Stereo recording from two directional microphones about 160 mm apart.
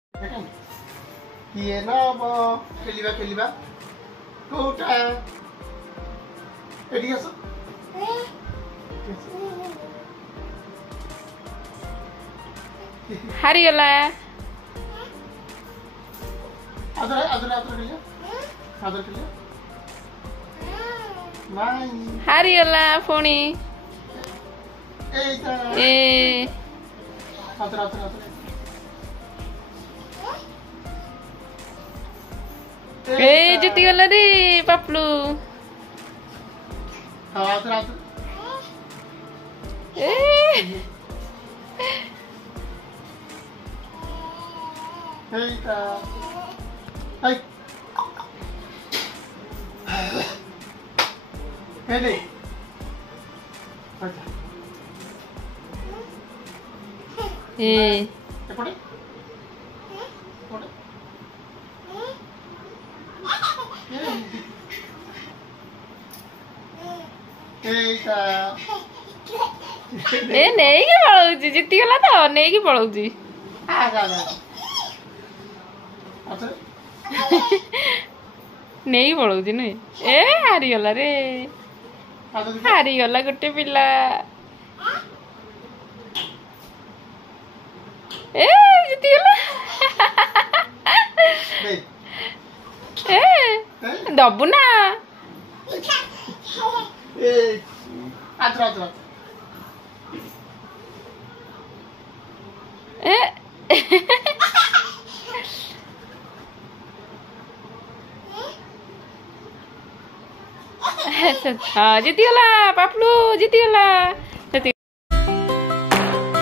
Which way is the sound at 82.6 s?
10° right (ahead or behind).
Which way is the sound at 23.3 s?
15° right (ahead or behind).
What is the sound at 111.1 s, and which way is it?
A woman's voice, 15° right (ahead or behind).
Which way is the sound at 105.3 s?
15° right (ahead or behind).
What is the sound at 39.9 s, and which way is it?
Speech, 10° right (ahead or behind).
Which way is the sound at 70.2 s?
15° right (ahead or behind).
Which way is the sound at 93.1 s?
15° right (ahead or behind).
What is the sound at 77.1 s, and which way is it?
Speech, 10° right (ahead or behind).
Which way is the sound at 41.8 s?
20° right (ahead or behind).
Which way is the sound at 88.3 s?
15° right (ahead or behind).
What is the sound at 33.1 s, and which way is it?
Speech, 15° right (ahead or behind).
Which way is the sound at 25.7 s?
15° right (ahead or behind).